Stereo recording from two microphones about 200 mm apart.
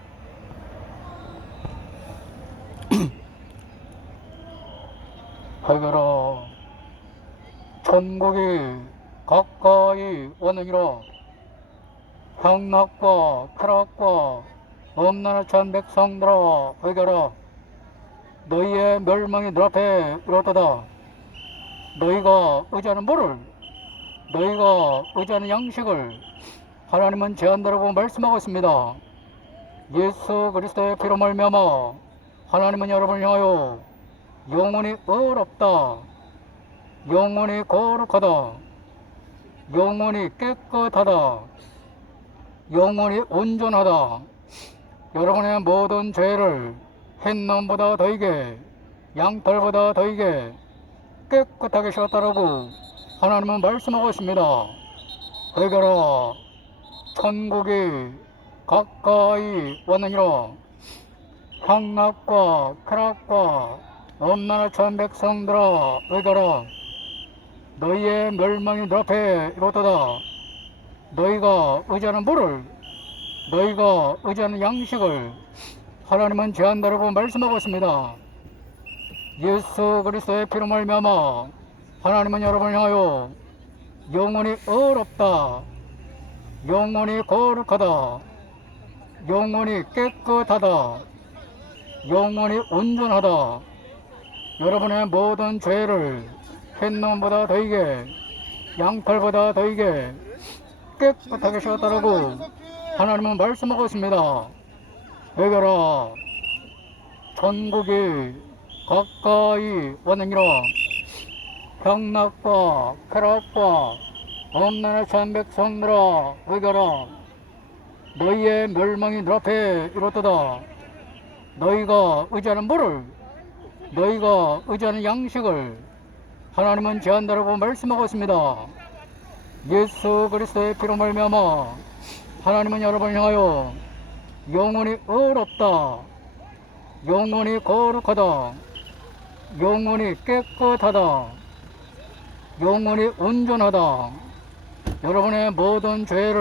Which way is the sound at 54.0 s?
25° left (ahead or behind).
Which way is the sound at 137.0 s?
55° left (ahead or behind).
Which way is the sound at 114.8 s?
55° left (ahead or behind).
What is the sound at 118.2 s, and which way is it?
A man's voice, 50° left (ahead or behind).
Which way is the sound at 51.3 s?
30° left (ahead or behind).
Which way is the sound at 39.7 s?
30° left (ahead or behind).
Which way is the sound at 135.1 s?
30° left (ahead or behind).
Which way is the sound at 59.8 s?
30° left (ahead or behind).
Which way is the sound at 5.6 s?
35° left (ahead or behind).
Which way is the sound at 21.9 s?
35° left (ahead or behind).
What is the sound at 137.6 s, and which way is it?
Speech, 35° left (ahead or behind).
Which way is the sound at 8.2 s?
35° left (ahead or behind).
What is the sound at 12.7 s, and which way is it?
Speech, 30° left (ahead or behind).